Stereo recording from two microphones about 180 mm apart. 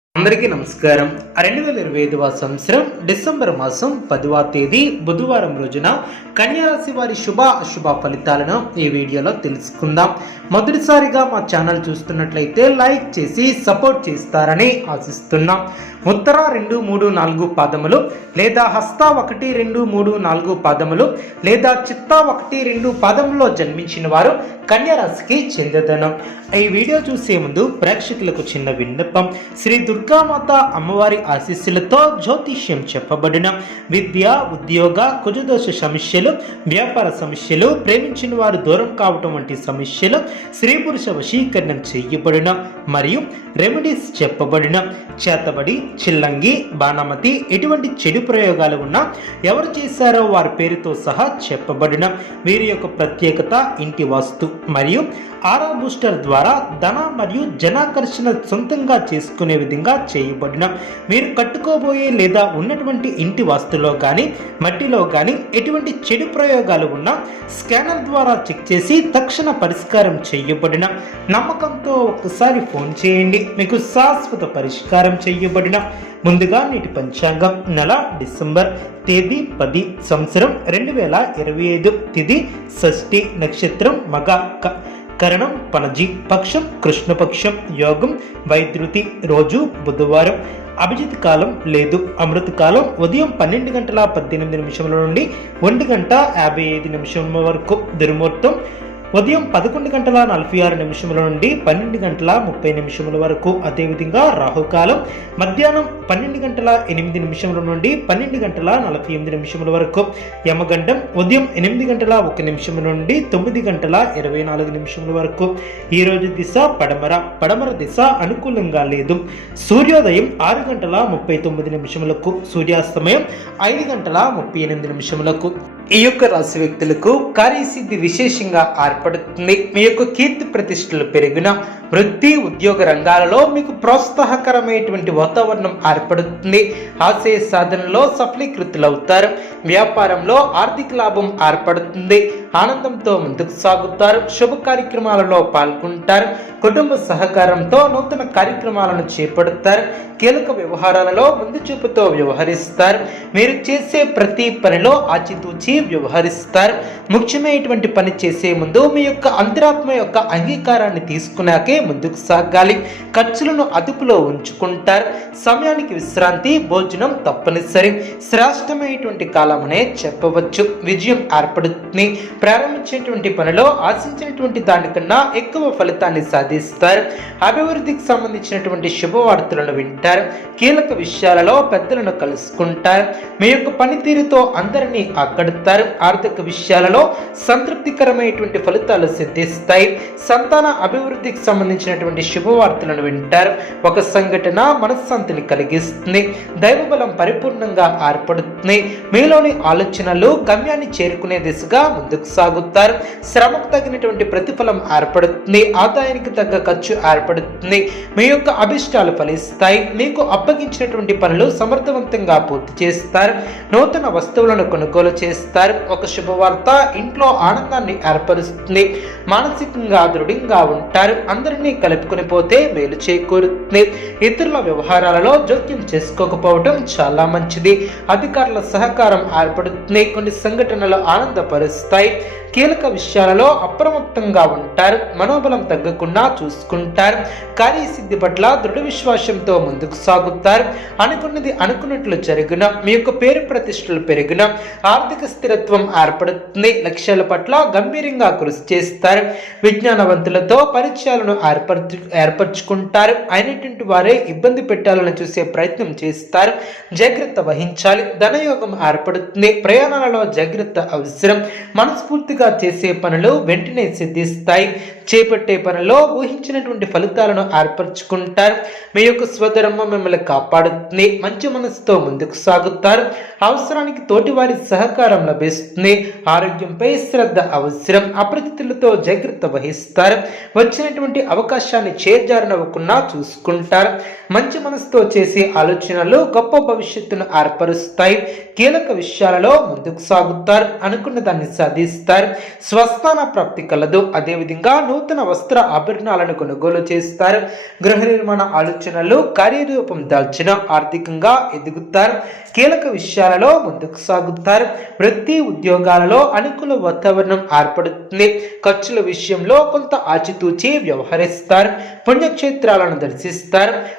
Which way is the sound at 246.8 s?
Centre (ahead or behind).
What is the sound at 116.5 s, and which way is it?
Speech, 40° right (ahead or behind).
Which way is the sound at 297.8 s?
20° right (ahead or behind).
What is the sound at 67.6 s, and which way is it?
A woman's voice, 30° right (ahead or behind).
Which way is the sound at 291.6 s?
5° right (ahead or behind).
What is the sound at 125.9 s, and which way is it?
Speech, 10° right (ahead or behind).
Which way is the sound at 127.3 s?
5° right (ahead or behind).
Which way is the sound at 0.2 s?
10° right (ahead or behind).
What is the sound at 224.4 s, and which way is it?
A man's voice, 5° right (ahead or behind).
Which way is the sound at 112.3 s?
35° right (ahead or behind).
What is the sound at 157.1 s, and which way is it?
Speech, centre (ahead or behind).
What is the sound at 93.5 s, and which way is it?
A man's voice, 20° right (ahead or behind).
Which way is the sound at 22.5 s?
15° right (ahead or behind).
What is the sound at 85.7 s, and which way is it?
A woman's voice, 30° right (ahead or behind).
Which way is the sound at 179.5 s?
5° right (ahead or behind).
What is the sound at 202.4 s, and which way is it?
Speech, centre (ahead or behind).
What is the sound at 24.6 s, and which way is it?
Speech, 15° right (ahead or behind).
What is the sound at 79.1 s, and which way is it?
Speech, 25° right (ahead or behind).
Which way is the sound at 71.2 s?
15° right (ahead or behind).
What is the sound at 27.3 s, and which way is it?
Speech, 30° right (ahead or behind).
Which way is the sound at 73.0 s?
35° right (ahead or behind).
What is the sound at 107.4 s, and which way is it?
A man's voice, 35° right (ahead or behind).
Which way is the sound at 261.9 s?
20° right (ahead or behind).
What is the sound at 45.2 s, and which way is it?
A man's voice, 25° right (ahead or behind).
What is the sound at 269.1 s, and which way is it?
A man's voice, 5° right (ahead or behind).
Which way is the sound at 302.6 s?
5° right (ahead or behind).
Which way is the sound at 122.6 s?
35° right (ahead or behind).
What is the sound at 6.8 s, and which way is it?
A man's voice, 25° right (ahead or behind).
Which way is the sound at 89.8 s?
35° right (ahead or behind).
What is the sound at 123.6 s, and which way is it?
Speech, 20° right (ahead or behind).